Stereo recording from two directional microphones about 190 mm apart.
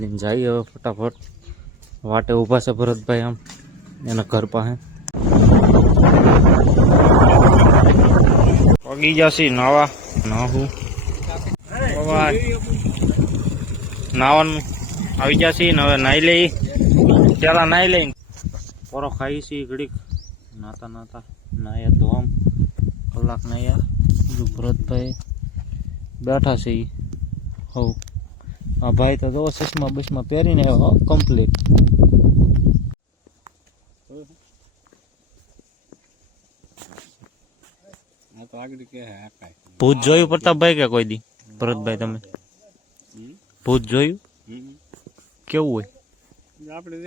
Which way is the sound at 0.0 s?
15° right (ahead or behind).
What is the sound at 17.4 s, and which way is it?
Speech, 10° right (ahead or behind).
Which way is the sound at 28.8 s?
45° left (ahead or behind).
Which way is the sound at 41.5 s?
15° right (ahead or behind).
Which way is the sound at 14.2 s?
Centre (ahead or behind).